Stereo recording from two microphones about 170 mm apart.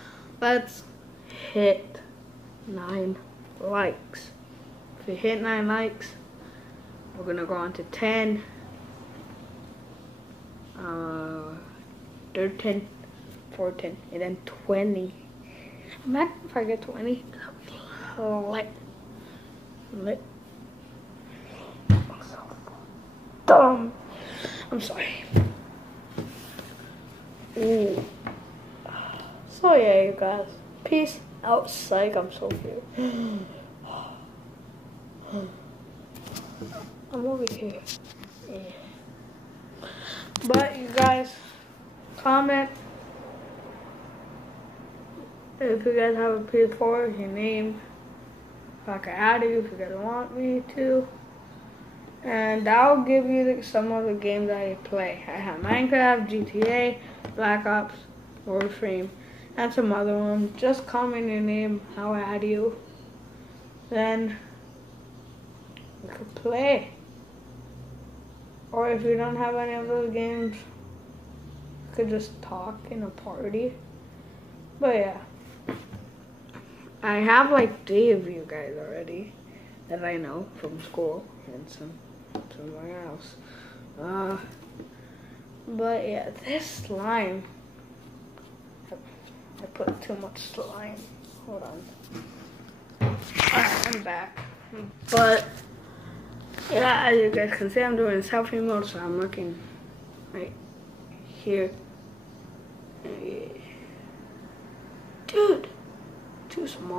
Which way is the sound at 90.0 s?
5° left (ahead or behind).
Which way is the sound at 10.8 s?
5° right (ahead or behind).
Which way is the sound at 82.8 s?
5° left (ahead or behind).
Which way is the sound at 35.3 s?
40° right (ahead or behind).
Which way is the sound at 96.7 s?
5° right (ahead or behind).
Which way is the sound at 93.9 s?
5° right (ahead or behind).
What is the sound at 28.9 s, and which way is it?
A woman's voice, 45° right (ahead or behind).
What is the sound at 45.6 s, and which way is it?
Speech, 10° left (ahead or behind).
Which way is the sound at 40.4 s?
5° left (ahead or behind).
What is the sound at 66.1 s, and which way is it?
Dog, centre (ahead or behind).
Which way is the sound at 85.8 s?
Centre (ahead or behind).